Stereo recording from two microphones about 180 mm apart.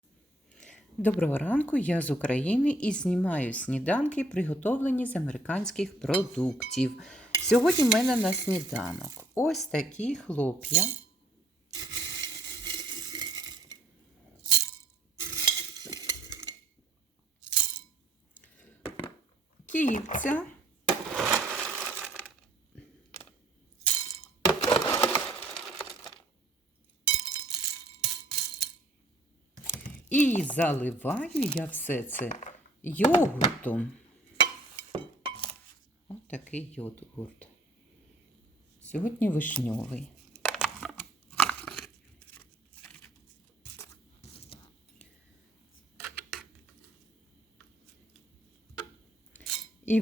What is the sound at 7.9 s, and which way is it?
Stir, centre (ahead or behind).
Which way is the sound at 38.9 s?
10° left (ahead or behind).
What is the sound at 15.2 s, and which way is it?
Stir, 15° right (ahead or behind).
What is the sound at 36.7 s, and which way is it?
Speech, 10° left (ahead or behind).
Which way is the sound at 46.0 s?
10° right (ahead or behind).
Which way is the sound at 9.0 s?
20° left (ahead or behind).